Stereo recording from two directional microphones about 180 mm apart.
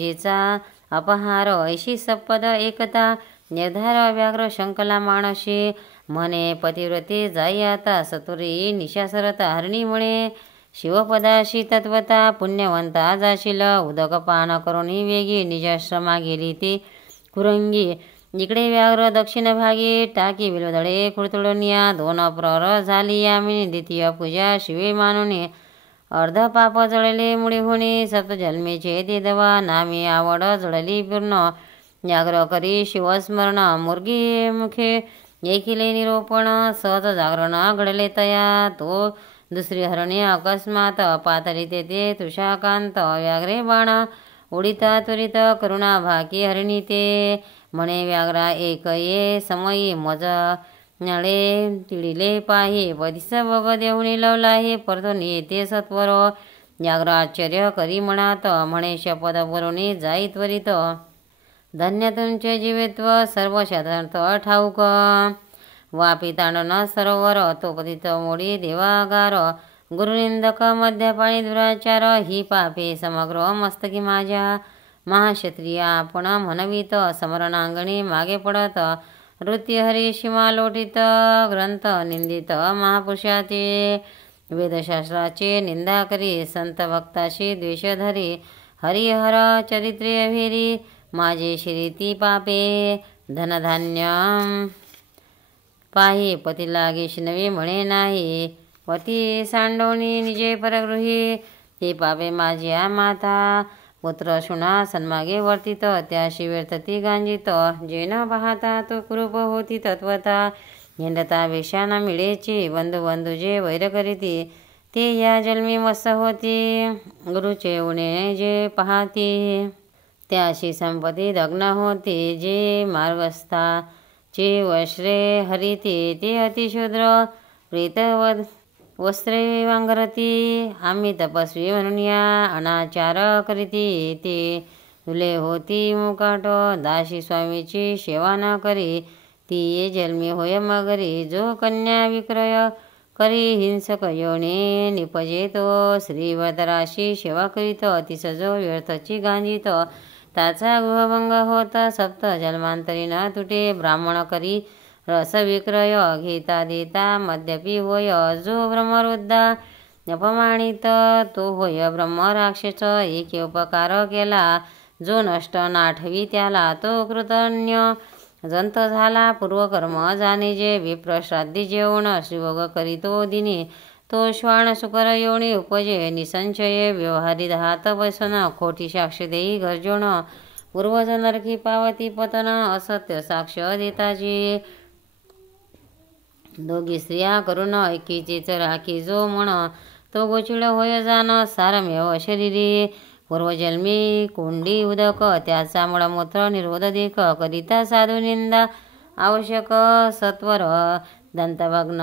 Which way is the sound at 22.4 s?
25° right (ahead or behind).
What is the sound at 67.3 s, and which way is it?
Speech, 20° right (ahead or behind).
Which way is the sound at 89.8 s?
20° right (ahead or behind).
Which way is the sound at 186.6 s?
25° right (ahead or behind).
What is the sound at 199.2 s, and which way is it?
Speech, 15° right (ahead or behind).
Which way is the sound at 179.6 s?
25° right (ahead or behind).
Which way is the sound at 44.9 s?
20° right (ahead or behind).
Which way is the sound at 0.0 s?
20° right (ahead or behind).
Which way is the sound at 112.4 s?
20° right (ahead or behind).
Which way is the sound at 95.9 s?
25° right (ahead or behind).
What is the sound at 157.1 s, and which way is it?
Speech, 20° right (ahead or behind).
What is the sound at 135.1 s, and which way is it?
Speech, 25° right (ahead or behind).